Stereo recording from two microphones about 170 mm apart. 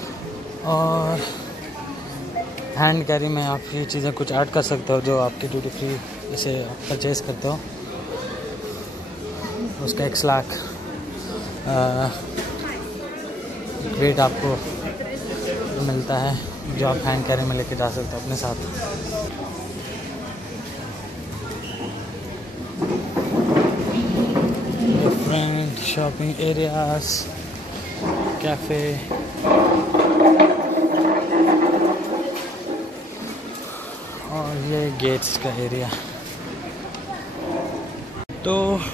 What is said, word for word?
और hand carry में आप ये चीज़ें कुछ ऐड कर सकते हो जो आपकी ड्यूटी फ्री इसे परचेज़ करते हो, उसका एक स्लैक वेट आपको मिलता है जो आप हैंड कैरी में लेके जा सकते हो अपने साथ। डिफरेंट शॉपिंग एरियाज, कैफ़े, और ये गेट्स का एरिया। तो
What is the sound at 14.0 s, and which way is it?
Speech, 20° left (ahead or behind).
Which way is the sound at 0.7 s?
20° left (ahead or behind).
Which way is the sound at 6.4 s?
25° left (ahead or behind).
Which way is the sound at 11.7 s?
30° left (ahead or behind).